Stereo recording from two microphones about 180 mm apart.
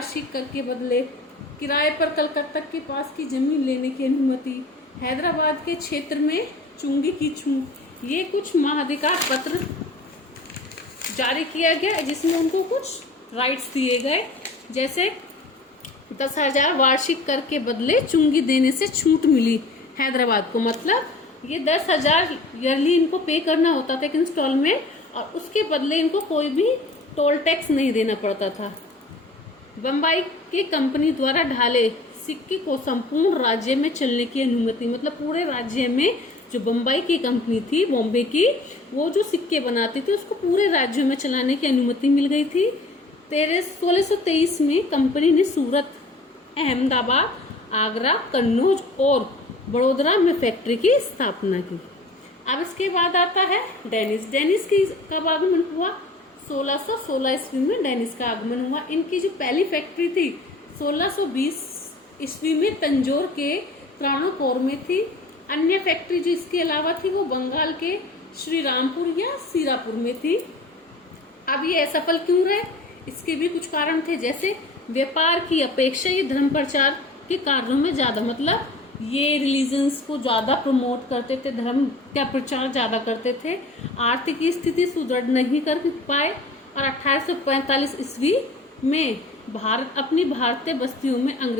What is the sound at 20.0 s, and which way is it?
A woman's voice, 50° left (ahead or behind).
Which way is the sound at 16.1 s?
40° left (ahead or behind).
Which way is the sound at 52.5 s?
40° left (ahead or behind).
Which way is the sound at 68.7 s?
60° left (ahead or behind).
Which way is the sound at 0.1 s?
55° left (ahead or behind).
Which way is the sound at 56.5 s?
45° left (ahead or behind).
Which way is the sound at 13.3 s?
35° left (ahead or behind).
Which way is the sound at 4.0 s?
60° left (ahead or behind).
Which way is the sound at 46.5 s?
35° left (ahead or behind).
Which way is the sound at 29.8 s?
45° left (ahead or behind).